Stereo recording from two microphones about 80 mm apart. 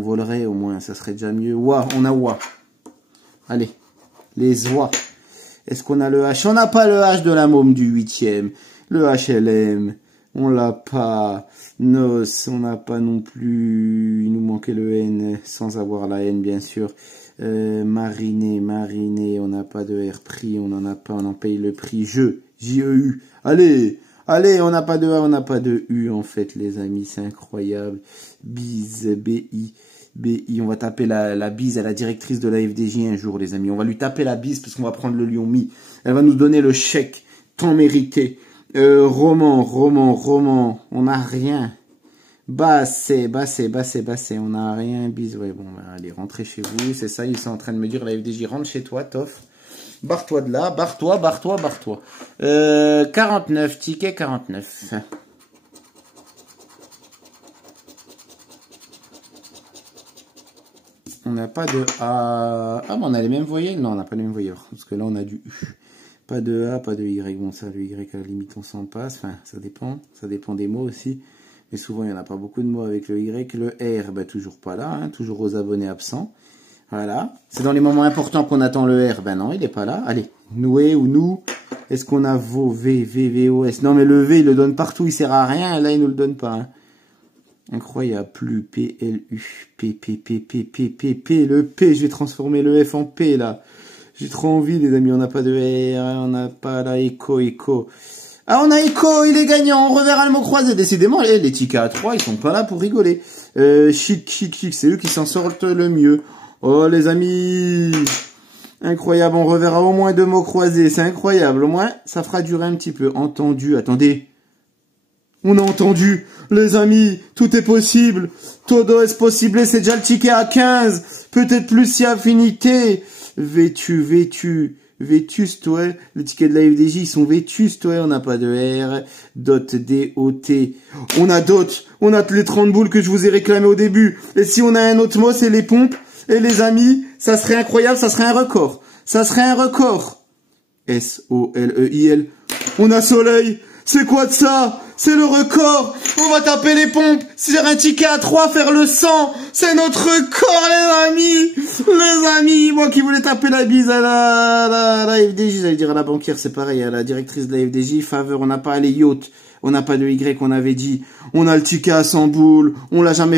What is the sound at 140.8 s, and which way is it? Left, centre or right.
Speech, right.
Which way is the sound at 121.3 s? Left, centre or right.
Right.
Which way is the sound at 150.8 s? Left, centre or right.
Right.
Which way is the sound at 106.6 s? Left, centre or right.
Right.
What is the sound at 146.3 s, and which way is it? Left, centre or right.
Speech, centre.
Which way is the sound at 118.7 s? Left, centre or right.
Right.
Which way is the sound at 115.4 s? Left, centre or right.
Right.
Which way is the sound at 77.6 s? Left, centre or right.
Right.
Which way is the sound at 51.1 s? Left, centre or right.
Right.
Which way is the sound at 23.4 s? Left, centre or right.
Right.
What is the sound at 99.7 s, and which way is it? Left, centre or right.
Speech, right.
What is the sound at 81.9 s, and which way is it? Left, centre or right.
Speech, right.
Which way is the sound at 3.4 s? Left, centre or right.
Right.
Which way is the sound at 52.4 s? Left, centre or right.
Right.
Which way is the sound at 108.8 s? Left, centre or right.
Right.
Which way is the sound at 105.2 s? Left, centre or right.
Right.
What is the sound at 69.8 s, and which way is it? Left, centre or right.
Speech, right.